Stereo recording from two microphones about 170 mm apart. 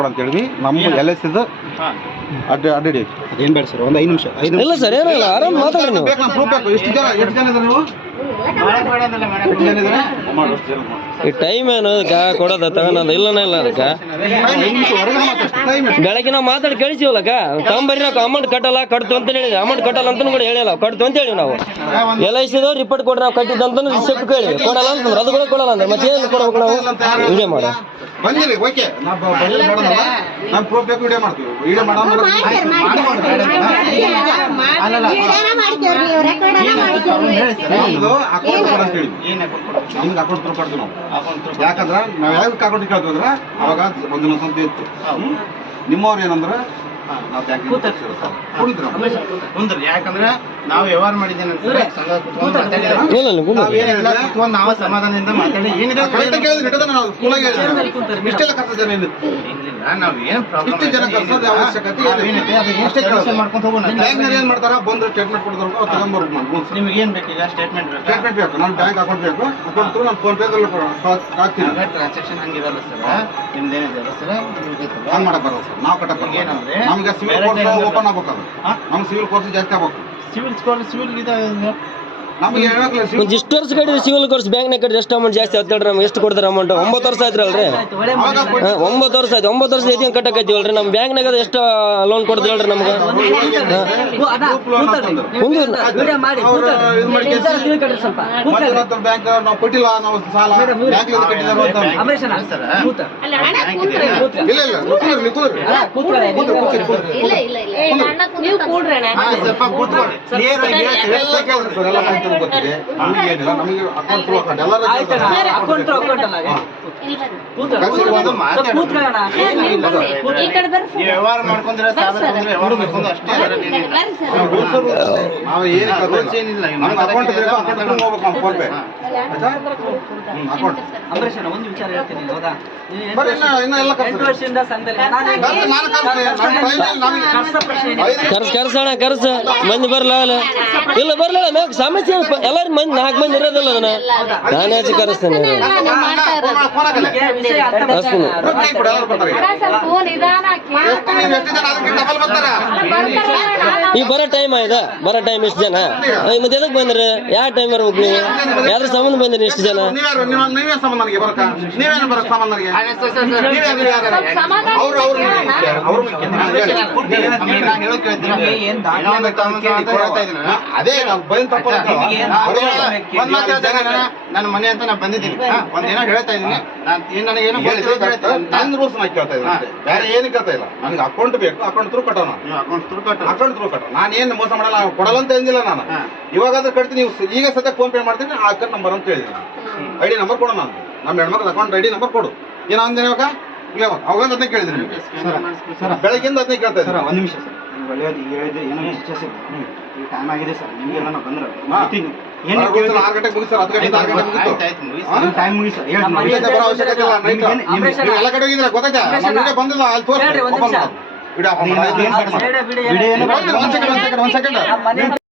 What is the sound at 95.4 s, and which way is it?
A man's voice, 20° left (ahead or behind).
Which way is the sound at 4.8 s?
20° left (ahead or behind).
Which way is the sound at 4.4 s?
10° left (ahead or behind).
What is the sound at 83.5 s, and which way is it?
A man's voice, 30° left (ahead or behind).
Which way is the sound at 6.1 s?
45° right (ahead or behind).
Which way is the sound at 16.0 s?
15° left (ahead or behind).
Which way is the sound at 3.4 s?
70° left (ahead or behind).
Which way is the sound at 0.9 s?
15° left (ahead or behind).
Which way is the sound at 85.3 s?
15° left (ahead or behind).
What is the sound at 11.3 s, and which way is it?
A man's voice, 30° left (ahead or behind).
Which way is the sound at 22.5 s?
10° right (ahead or behind).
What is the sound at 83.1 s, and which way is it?
Speech, 45° left (ahead or behind).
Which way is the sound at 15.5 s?
45° right (ahead or behind).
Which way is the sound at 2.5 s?
25° left (ahead or behind).